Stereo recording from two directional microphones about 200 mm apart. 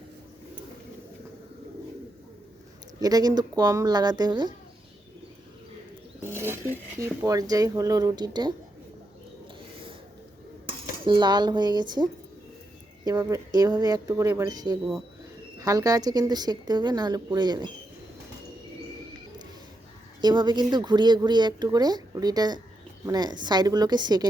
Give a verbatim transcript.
এটা কিন্তু কম লাগাতে হবে। দেখি কি পর্যায়ে হলো রুটিটা, লাল হয়ে গেছে। এভাবে এভাবে একটু করে এবার সেঁকবো, হালকা আছে কিন্তু সেঁকতে হবে, নাহলে পুড়ে যাবে। এভাবে কিন্তু ঘুরিয়ে ঘুরিয়ে একটু করে রুটিটা মানে সাইডগুলোকে সেঁকে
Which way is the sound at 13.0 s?
15° right (ahead or behind).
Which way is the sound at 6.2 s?
10° right (ahead or behind).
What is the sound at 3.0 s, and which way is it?
Speech, 20° right (ahead or behind).